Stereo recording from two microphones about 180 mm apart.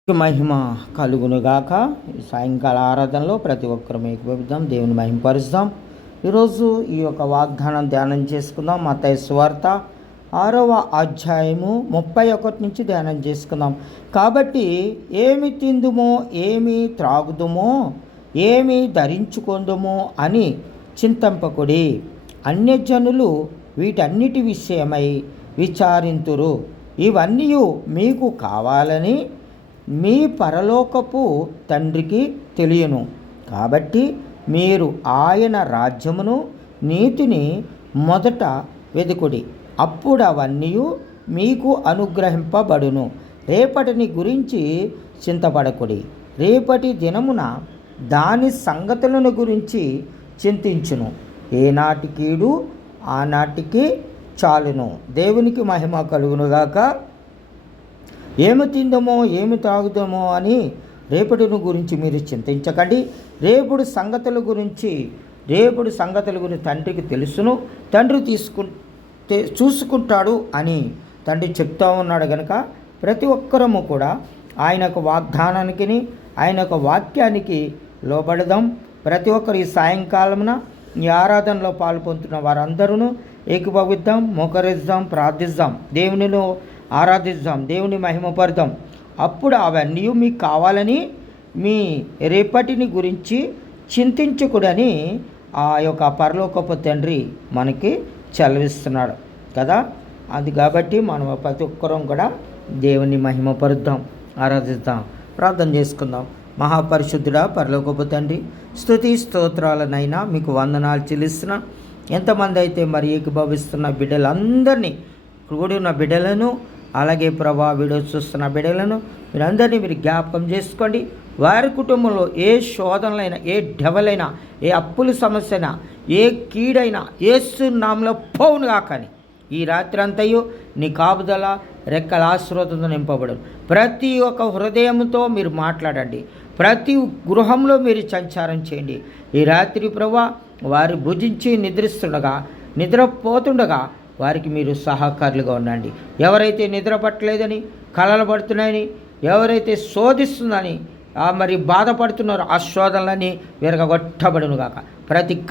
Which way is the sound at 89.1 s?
5° left (ahead or behind).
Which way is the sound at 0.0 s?
30° left (ahead or behind).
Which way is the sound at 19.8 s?
15° left (ahead or behind).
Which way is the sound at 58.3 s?
20° left (ahead or behind).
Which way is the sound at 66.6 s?
10° left (ahead or behind).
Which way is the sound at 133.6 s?
Centre (ahead or behind).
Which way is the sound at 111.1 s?
15° left (ahead or behind).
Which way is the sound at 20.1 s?
30° left (ahead or behind).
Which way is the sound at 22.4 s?
30° left (ahead or behind).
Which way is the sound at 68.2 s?
25° left (ahead or behind).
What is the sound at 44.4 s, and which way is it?
A woman's voice, 25° left (ahead or behind).